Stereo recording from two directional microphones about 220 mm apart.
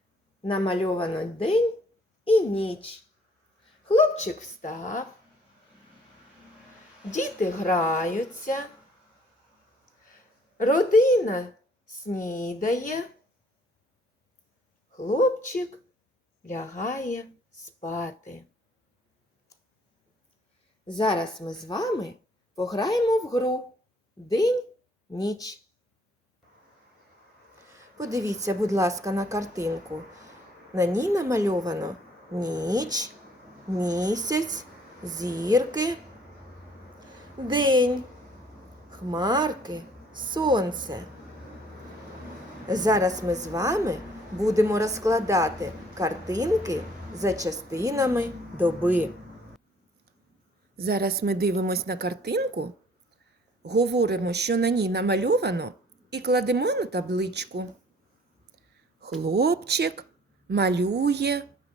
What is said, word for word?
Намальовано день і ніч. Хлопчик встав. Діти граються. Родина снідає. Хлопчик лягає спати. Зараз ми з вами пограємо в гру «День-ніч». Подивіться, будь ласка, на картинку. На ній намальовано ніч, місяць, зірки, день, хмарки, сонце. Зараз ми з вами будемо розкладати картинки за частинами доби. Зараз ми дивимось на картинку, говоримо, що на ній намальовано, і кладемо на табличку. Хлопчик малює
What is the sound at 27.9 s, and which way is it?
A woman's voice, 15° right (ahead or behind).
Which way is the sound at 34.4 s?
35° right (ahead or behind).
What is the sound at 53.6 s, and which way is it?
Speech, 50° right (ahead or behind).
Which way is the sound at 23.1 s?
15° left (ahead or behind).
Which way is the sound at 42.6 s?
15° right (ahead or behind).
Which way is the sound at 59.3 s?
45° right (ahead or behind).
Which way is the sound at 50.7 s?
45° right (ahead or behind).